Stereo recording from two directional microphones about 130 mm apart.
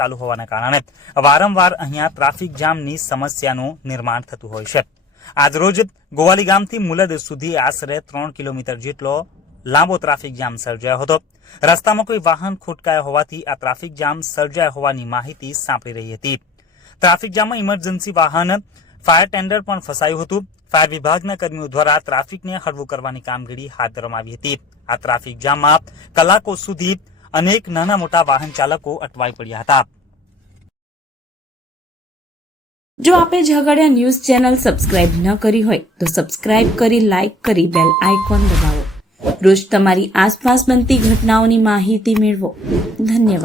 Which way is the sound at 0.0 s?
25° left (ahead or behind).